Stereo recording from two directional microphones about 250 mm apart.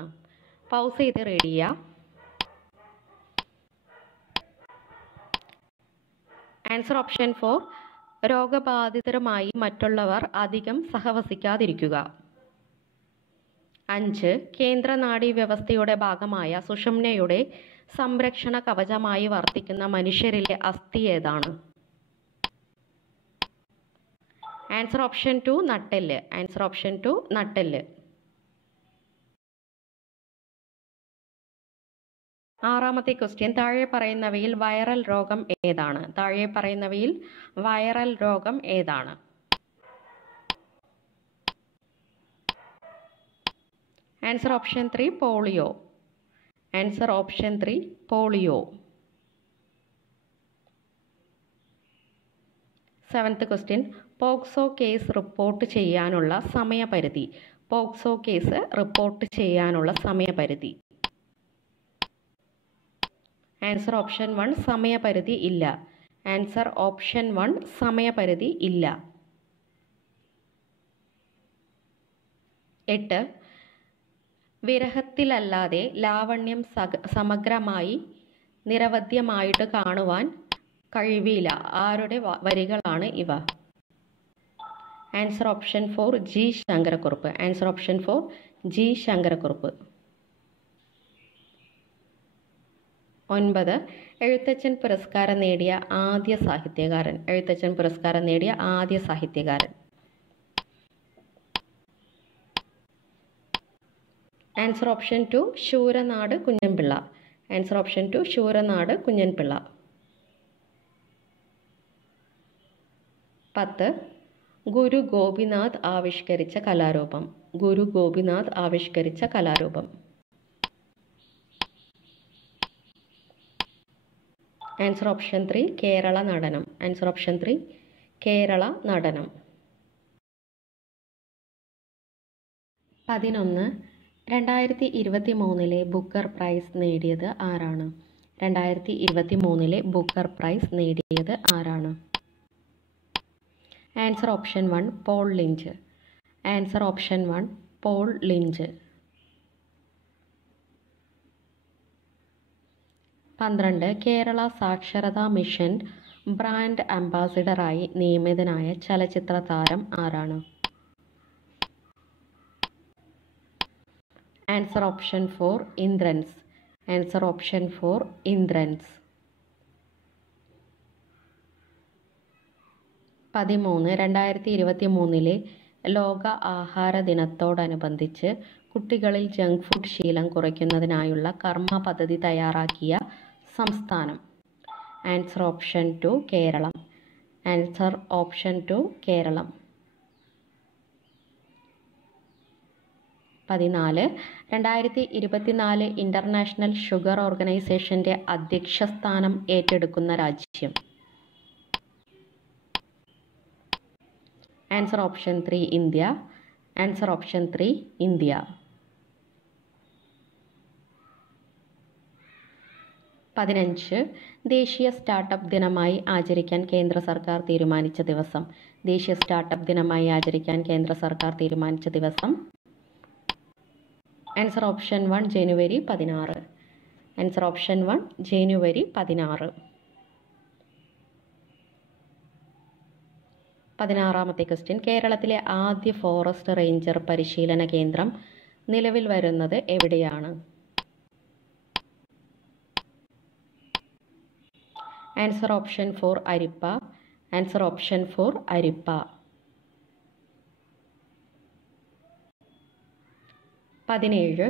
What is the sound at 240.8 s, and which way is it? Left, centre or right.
Tick, centre.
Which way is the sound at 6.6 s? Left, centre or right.
Right.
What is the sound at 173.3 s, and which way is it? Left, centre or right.
A woman's voice, right.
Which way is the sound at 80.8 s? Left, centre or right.
Right.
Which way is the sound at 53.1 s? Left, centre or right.
Right.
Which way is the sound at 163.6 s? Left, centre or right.
Centre.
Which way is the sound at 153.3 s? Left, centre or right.
Right.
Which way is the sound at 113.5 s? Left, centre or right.
Right.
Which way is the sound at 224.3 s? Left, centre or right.
Right.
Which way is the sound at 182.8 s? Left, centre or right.
Right.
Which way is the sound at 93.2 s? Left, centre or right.
Right.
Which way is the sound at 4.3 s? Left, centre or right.
Centre.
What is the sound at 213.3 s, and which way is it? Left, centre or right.
A woman's voice, right.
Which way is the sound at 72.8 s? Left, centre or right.
Right.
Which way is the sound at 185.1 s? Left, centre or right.
Right.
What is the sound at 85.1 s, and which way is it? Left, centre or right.
A woman's voice, right.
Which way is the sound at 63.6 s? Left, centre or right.
Right.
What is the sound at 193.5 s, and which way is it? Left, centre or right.
A woman's voice, right.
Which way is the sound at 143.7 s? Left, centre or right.
Right.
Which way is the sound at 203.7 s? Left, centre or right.
Centre.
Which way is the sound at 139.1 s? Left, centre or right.
Right.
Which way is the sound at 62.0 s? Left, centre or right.
Centre.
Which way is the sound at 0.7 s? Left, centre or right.
Right.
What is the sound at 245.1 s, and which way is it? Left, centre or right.
A woman's voice, right.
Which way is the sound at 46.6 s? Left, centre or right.
Right.